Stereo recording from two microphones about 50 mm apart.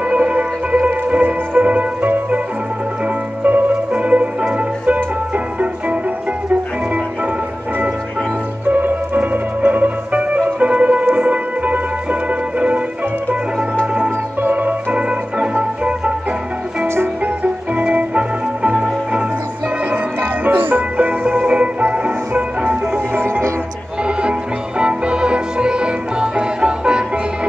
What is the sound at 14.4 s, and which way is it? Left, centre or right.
Music, right.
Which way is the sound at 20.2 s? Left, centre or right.
Right.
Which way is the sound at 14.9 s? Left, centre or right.
Right.